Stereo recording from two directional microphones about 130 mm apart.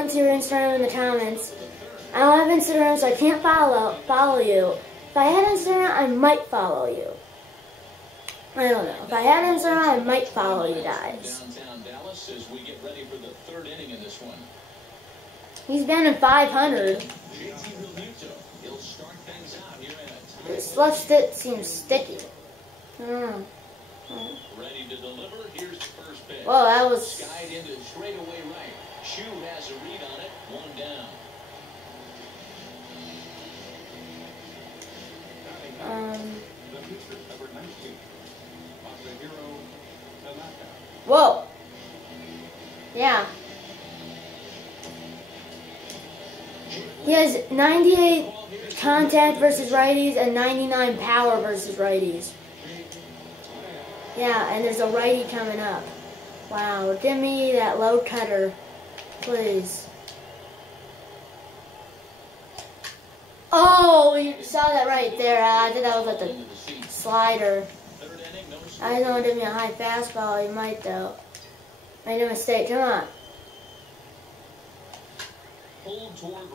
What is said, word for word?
See your Instagram in the comments. I don't have Instagram, so I can't follow follow you. If I had Instagram, I might follow you. I don't know. If I had Instagram, I might follow you guys. He's been in five hundred. This left stick seems sticky. Mm. Mm. Ready to deliver. Here's the first pitch. Whoa, that was skied into straightaway right. Shu has a read on it. One down. Um. Whoa. Yeah. He has ninety-eight contact versus righties and ninety-nine power versus righties. Yeah, and there's a righty coming up. Wow, give me that low cutter, please. Oh, you saw that right there. I think that was like the slider. I didn't want to give me a high fastball. He might, though. Made a mistake. Come on.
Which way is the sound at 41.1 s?
20° right (ahead or behind).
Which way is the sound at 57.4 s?
20° right (ahead or behind).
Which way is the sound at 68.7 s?
20° right (ahead or behind).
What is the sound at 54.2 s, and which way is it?
A woman's voice, 20° right (ahead or behind).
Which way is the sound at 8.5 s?
20° right (ahead or behind).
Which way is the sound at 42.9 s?
20° right (ahead or behind).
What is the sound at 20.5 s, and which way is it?
A woman's voice, 15° right (ahead or behind).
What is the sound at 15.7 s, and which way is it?
A woman's voice, 15° right (ahead or behind).